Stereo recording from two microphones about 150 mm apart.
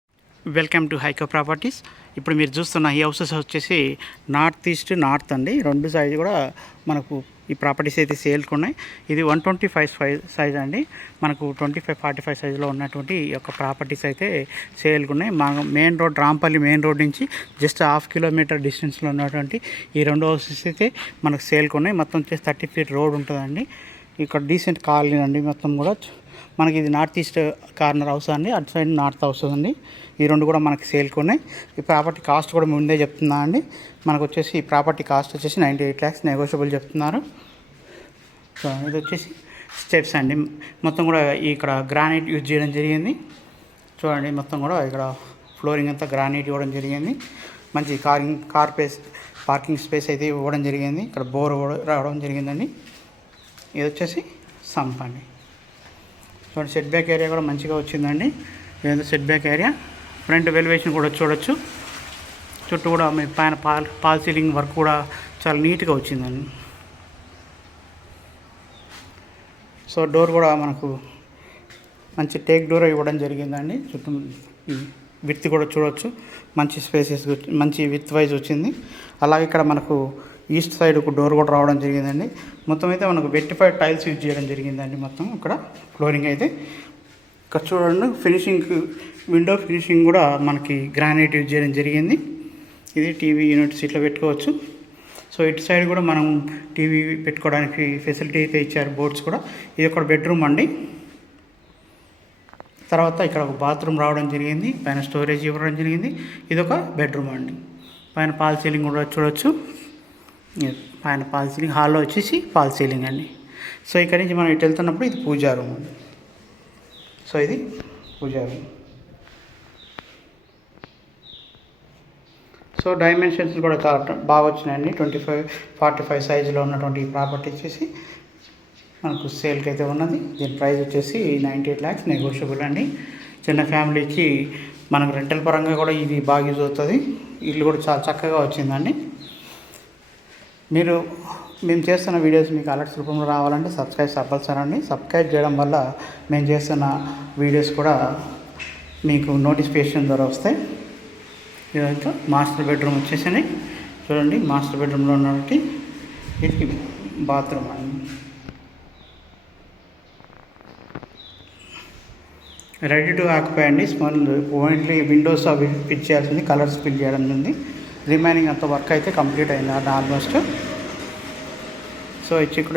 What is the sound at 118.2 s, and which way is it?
Speech, 30° right (ahead or behind).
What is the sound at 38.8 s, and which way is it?
Speech, 15° right (ahead or behind).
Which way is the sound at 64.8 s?
20° right (ahead or behind).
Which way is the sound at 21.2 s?
20° right (ahead or behind).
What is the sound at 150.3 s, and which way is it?
Speech, 20° right (ahead or behind).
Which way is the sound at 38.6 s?
Centre (ahead or behind).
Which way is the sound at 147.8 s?
10° right (ahead or behind).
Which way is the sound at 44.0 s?
5° right (ahead or behind).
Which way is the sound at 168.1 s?
25° right (ahead or behind).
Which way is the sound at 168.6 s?
5° right (ahead or behind).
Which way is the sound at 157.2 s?
10° right (ahead or behind).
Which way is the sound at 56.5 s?
15° right (ahead or behind).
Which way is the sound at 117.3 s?
Centre (ahead or behind).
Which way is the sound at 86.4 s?
10° right (ahead or behind).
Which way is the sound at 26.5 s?
5° right (ahead or behind).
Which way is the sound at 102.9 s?
5° right (ahead or behind).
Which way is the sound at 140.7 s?
15° right (ahead or behind).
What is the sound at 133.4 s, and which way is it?
Speech, 15° right (ahead or behind).